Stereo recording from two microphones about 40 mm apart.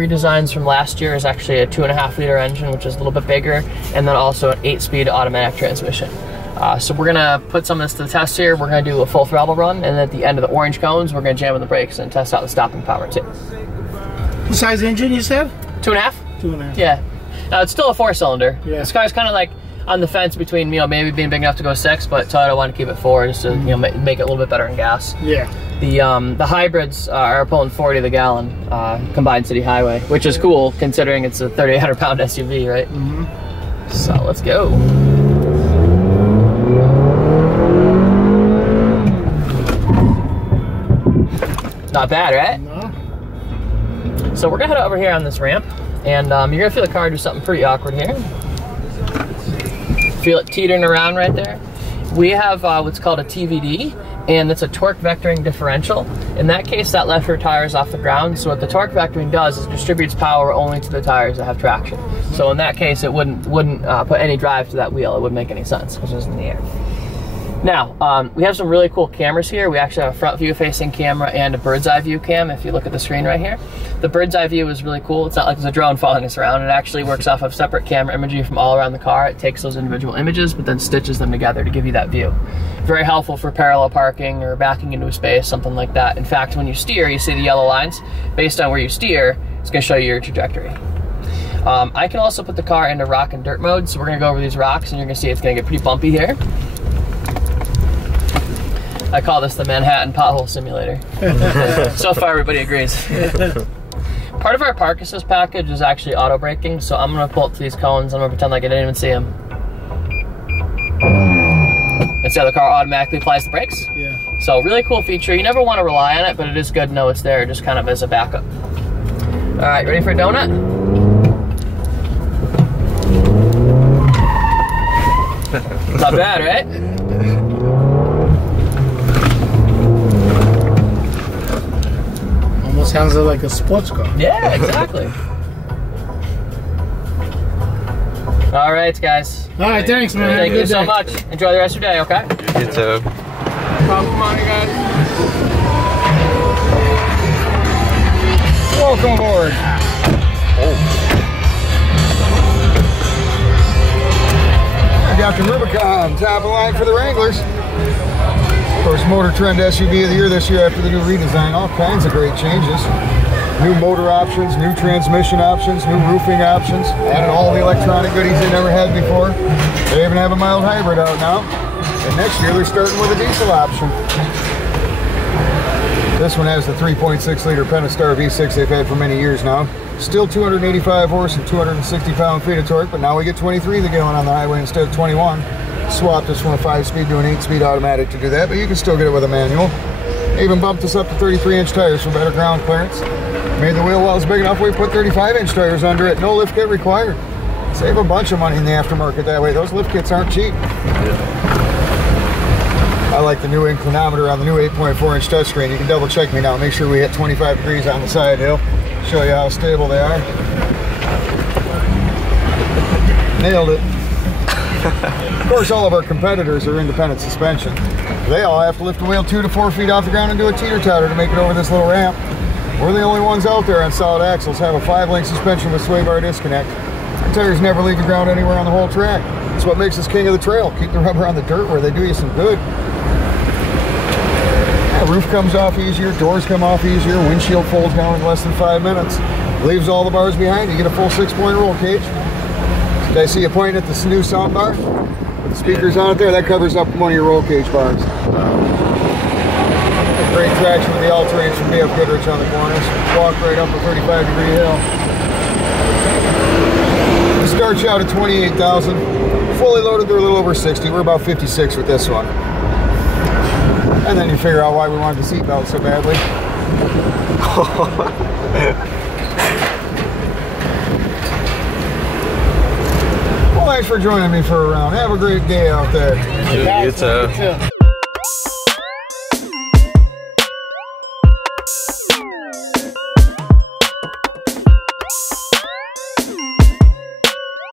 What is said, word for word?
Redesigns from last year is actually a two and a half liter engine, which is a little bit bigger, and then also an eight speed automatic transmission. Uh, so we're gonna put some of this to the test here. We're gonna do a full throttle run, and then at the end of the orange cones, we're gonna jam on the brakes and test out the stopping power too. What size engine you said? Two and a half. Two and a half. Yeah. Now it's still a four cylinder. Yeah. This car's kind of like on the fence between, you know, maybe being big enough to go six, but Toyota wanted to keep it four just to, mm-hmm. you know, make, make it a little bit better in gas. Yeah. The um, the hybrids uh, are pulling forty to the gallon uh, combined city highway, which is cool considering it's a thirty-eight hundred pound S U V, right? Mm-hmm. So let's go. Not bad, right? No. So we're gonna head over here on this ramp, and um, you're gonna feel the car do something pretty awkward here. Feel it teetering around right there. We have uh, what's called a T V D, and it's a torque vectoring differential. In that case, that left rear tire is off the ground, so what the torque vectoring does is it distributes power only to the tires that have traction. So in that case, it wouldn't wouldn't uh, put any drive to that wheel. It wouldn't make any sense because it's in the air. Now, um, we have some really cool cameras here. We actually have a front view facing camera and a bird's eye view cam if you look at the screen right here. The bird's eye view is really cool. It's not like there's a drone following us around. It actually works off of separate camera imagery from all around the car. It takes those individual images but then stitches them together to give you that view. Very helpful for parallel parking or backing into a space, something like that. In fact, when you steer, you see the yellow lines. Based on where you steer, it's going to show you your trajectory. Um, I can also put the car into rock and dirt mode, so we're going to go over these rocks and you're going to see it's going to get pretty bumpy here. I call this the Manhattan pothole simulator. So far, everybody agrees. Part of our park assist package is actually auto braking, so I'm gonna pull up to these cones. I'm gonna pretend like I didn't even see them. And see how the car automatically applies the brakes? Yeah. So really cool feature. You never want to rely on it, but it is good to know it's there, just kind of as a backup. All right, ready for a donut? Not bad, right? Sounds like a sports car. Yeah, exactly. All right, guys. All right, thanks, man. Thank you so much. Enjoy the rest of your day, okay? You too. Come on, guys. Welcome aboard. Oh. Doctor Rubicon, top of line for the Wranglers. First Motor Trend S U V of the year this year after the new redesign. All kinds of great changes. New motor options, new transmission options, new roofing options. Added all the electronic goodies they never had before. They even have a mild hybrid out now. And next year they're starting with a diesel option. This one has the three point six liter Pentastar V six they've had for many years now. Still two hundred eighty-five horse and two hundred sixty pound feet of torque, but now we get twenty-three the gallon on the highway instead of twenty-one. Swapped this from a five speed to an eight speed automatic to do that, but you can still get it with a manual. Even bumped us up to thirty-three inch tires for better ground clearance. Made the wheel wells big enough we put thirty-five inch tires under it. No lift kit required. Save a bunch of money in the aftermarket that way. Those lift kits aren't cheap. I like the new inclinometer on the new eight point four inch touchscreen. You can double check me now. Make sure we hit twenty-five degrees on the side hill. Show you how stable they are. Nailed it. Of course, all of our competitors are independent suspension. They all have to lift the wheel two to four feet off the ground and do a teeter-totter to make it over this little ramp. We're the only ones out there on solid axles, have a five-link suspension with sway bar disconnect. Our tires never leave the ground anywhere on the whole track. That's what makes us king of the trail. Keep the rubber on the dirt where they do you some good. Yeah, roof comes off easier, doors come off easier, windshield folds down in less than five minutes. Leaves all the bars behind, you get a full six-point roll cage. Did I see you pointing at this new sound bar? With the speakers on it there, that covers up one of your roll cage bars. Great traction with the all-terrains from B F Goodrich on the corners. Walk right up a thirty-five degree hill. It starts you out at twenty-eight thousand. Fully loaded, they're a little over sixty. We're about fifty-six with this one. And then you figure out why we wanted the seatbelt so badly. Well, thanks for joining me for a round. Have a great day out there. You, you too. You too.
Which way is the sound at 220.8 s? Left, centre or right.
Left.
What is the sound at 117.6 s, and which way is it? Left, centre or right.
Speech, centre.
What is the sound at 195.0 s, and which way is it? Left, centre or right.
Speech, left.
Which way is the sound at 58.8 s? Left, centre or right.
Left.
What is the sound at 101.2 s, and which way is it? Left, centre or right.
A man's voice, centre.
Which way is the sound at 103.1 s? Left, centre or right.
Left.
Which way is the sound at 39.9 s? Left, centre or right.
Centre.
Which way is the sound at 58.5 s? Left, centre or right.
Left.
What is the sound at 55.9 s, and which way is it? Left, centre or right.
Speech, centre.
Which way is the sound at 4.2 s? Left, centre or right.
Centre.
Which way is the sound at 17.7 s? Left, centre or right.
Centre.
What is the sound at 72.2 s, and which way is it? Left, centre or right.
Speech, left.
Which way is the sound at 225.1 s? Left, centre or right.
Left.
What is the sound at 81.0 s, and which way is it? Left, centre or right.
Speech, left.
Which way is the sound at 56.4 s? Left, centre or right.
Left.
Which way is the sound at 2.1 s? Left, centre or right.
Centre.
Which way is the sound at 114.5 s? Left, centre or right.
Centre.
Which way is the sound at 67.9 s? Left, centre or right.
Left.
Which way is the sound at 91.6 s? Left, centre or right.
Centre.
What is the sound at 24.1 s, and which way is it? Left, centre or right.
Speech, centre.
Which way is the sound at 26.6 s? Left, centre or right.
Centre.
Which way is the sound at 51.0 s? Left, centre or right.
Centre.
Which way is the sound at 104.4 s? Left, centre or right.
Centre.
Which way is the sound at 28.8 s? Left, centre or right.
Centre.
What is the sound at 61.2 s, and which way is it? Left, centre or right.
Speech, centre.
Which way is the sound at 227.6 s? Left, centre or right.
Left.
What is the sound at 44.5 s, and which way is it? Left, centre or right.
Speech, left.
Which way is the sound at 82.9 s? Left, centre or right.
Centre.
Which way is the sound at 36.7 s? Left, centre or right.
Centre.